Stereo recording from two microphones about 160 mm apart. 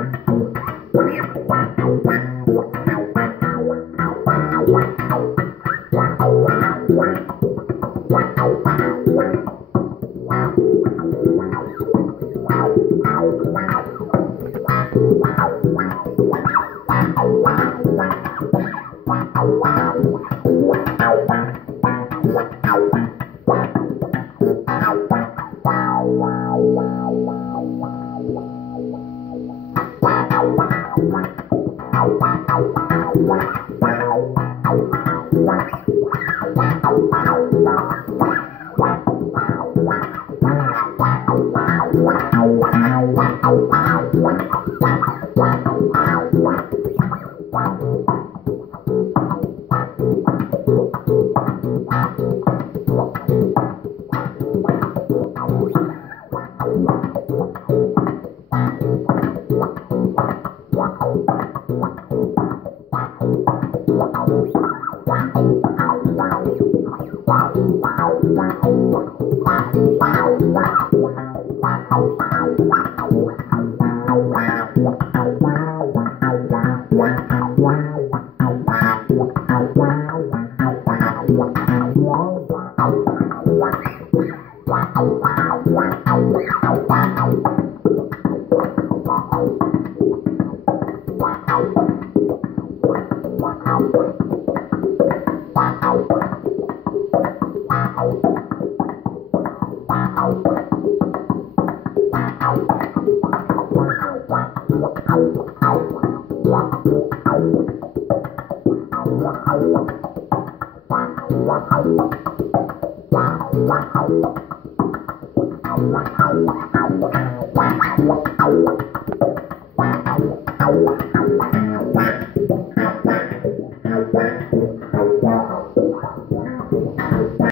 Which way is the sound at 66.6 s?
20° left (ahead or behind).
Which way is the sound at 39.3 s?
15° left (ahead or behind).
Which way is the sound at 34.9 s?
20° left (ahead or behind).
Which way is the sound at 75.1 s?
20° left (ahead or behind).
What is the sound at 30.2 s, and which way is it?
Music, 20° left (ahead or behind).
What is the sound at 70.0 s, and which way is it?
Music, 15° left (ahead or behind).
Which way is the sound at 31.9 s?
20° left (ahead or behind).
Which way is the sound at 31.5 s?
35° left (ahead or behind).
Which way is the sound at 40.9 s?
15° left (ahead or behind).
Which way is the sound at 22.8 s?
20° left (ahead or behind).